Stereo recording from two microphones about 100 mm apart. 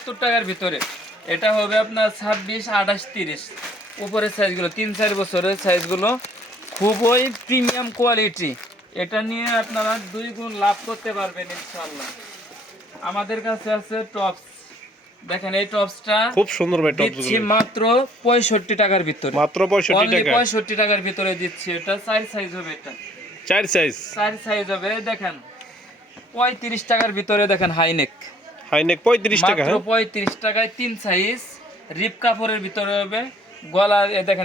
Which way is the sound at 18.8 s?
90° left.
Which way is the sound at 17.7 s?
60° left (ahead or behind).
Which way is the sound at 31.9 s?
90° left.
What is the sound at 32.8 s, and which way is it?
Speech, 60° left (ahead or behind).